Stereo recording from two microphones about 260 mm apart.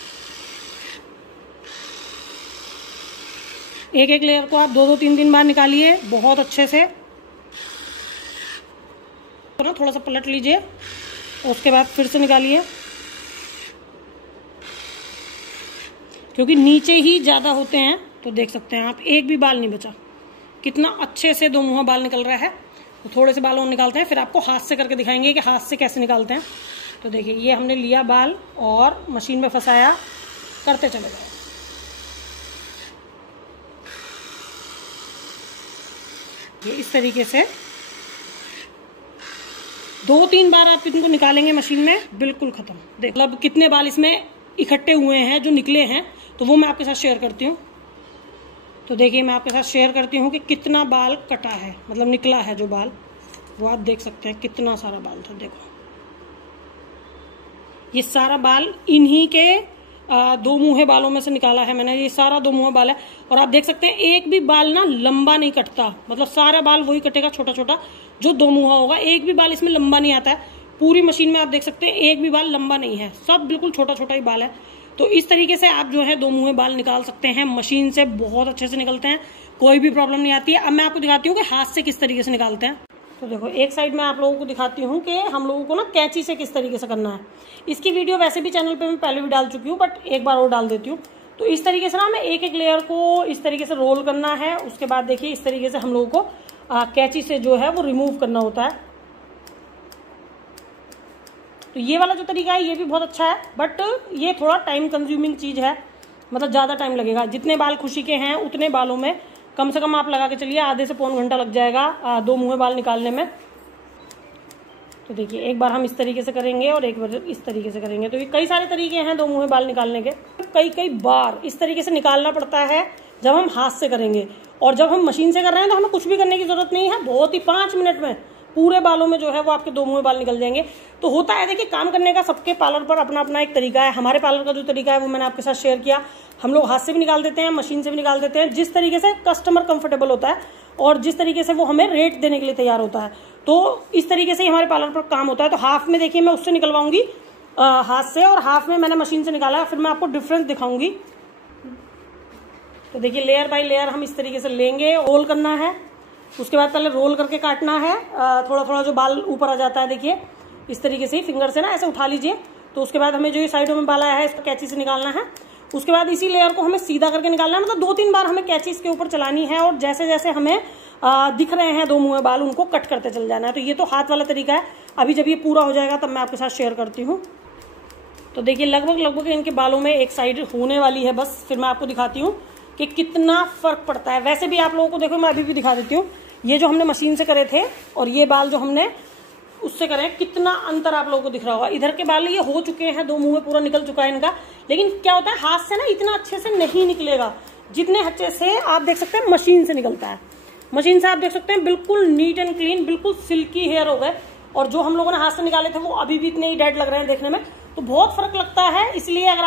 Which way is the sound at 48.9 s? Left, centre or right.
Left.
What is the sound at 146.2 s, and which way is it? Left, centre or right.
A woman's voice, left.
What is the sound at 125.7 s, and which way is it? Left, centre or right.
A woman's voice, left.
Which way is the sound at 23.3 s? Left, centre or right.
Left.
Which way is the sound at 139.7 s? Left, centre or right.
Centre.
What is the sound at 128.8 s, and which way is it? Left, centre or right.
A woman's voice, left.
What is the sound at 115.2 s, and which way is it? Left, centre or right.
A woman's voice, centre.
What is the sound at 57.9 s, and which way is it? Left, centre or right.
A woman's voice, left.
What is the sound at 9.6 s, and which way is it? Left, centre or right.
Speech, left.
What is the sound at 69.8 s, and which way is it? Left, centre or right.
A woman's voice, left.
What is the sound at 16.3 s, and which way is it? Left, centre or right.
Speech, left.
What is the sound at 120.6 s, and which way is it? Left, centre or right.
A woman's voice, centre.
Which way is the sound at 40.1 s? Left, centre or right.
Left.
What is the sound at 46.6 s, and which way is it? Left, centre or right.
Speech, left.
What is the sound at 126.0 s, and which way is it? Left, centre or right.
A woman's voice, centre.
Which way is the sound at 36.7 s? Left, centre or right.
Left.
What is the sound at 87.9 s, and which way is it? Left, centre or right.
A woman's voice, centre.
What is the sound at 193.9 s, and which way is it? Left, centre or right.
A woman's voice, centre.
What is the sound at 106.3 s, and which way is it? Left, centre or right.
A woman's voice, centre.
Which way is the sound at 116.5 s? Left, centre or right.
Centre.